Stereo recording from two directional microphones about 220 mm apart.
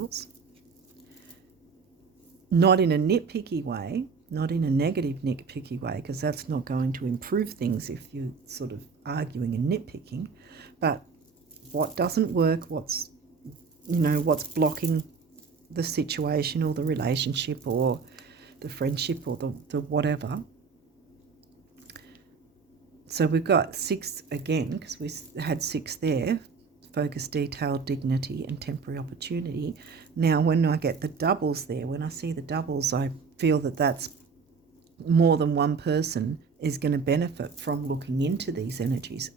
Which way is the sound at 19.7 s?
50° right (ahead or behind).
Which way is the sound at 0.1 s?
50° right (ahead or behind).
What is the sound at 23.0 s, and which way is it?
Speech, 50° right (ahead or behind).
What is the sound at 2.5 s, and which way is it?
Speech, 50° right (ahead or behind).